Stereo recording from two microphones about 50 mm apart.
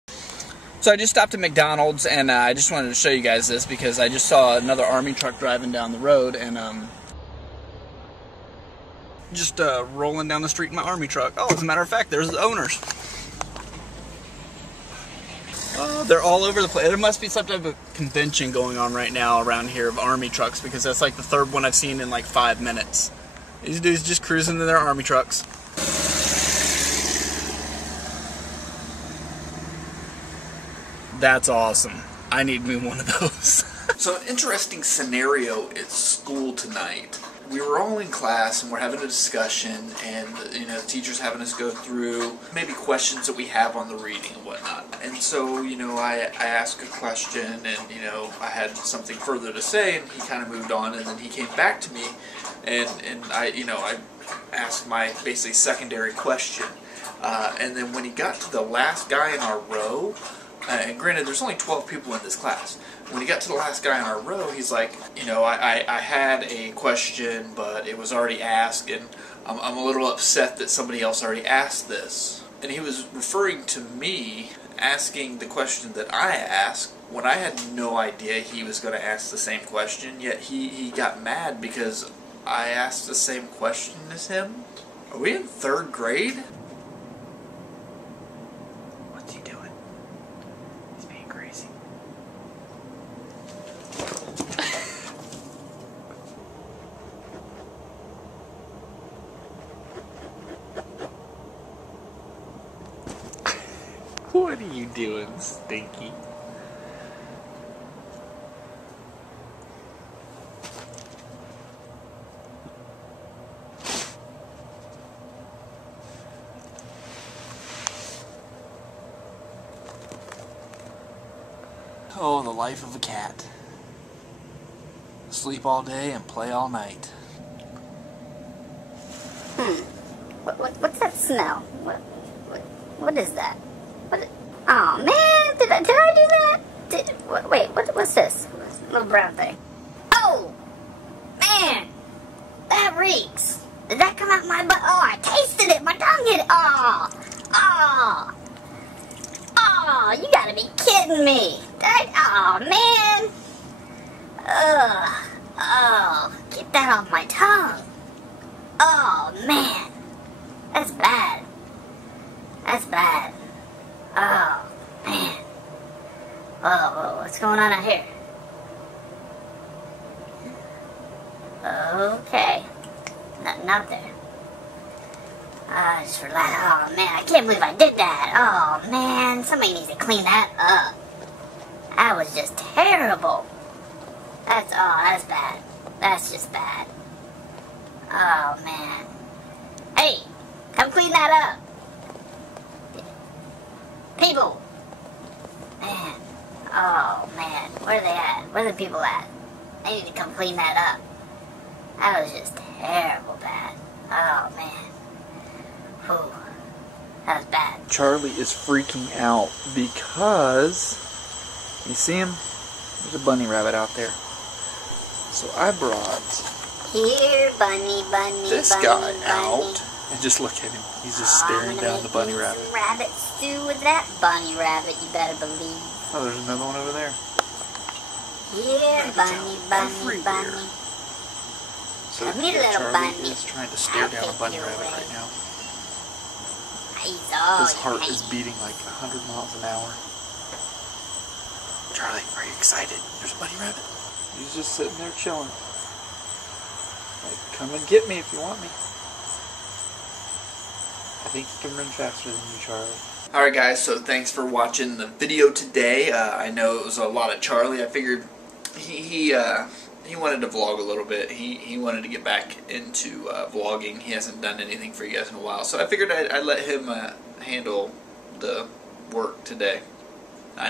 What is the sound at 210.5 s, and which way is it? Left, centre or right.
Speech, right.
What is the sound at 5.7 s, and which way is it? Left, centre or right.
Speech, centre.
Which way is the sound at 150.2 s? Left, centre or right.
Right.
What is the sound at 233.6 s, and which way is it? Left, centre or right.
Speech, centre.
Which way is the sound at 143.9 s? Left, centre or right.
Right.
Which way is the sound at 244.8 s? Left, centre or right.
Centre.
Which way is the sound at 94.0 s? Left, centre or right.
Centre.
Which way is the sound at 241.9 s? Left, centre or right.
Centre.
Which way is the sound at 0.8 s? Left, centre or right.
Centre.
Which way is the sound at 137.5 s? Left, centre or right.
Right.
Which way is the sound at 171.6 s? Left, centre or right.
Right.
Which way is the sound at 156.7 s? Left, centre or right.
Centre.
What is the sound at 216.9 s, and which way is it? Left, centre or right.
Speech, centre.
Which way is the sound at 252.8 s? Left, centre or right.
Centre.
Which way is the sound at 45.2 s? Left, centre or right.
Centre.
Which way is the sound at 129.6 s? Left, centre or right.
Right.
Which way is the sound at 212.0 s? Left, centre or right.
Centre.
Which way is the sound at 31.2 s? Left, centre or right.
Centre.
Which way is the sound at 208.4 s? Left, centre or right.
Centre.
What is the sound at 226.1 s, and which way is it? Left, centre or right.
Speech, right.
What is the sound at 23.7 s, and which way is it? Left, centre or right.
Vehicle, centre.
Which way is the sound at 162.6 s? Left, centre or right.
Centre.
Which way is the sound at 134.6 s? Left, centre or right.
Right.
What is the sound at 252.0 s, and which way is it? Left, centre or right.
Speech, right.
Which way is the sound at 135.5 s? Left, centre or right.
Right.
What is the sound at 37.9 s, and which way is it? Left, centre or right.
Speech, centre.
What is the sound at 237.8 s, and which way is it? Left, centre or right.
Speech, right.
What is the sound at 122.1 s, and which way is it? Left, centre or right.
Speech, centre.